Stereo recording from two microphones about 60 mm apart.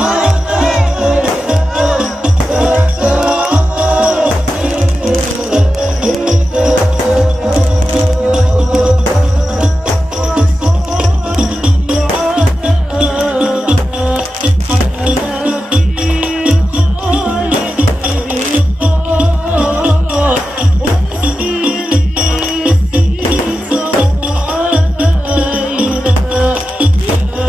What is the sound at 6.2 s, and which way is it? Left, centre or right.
Music, centre.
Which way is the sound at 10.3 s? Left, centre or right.
Centre.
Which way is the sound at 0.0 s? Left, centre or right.
Centre.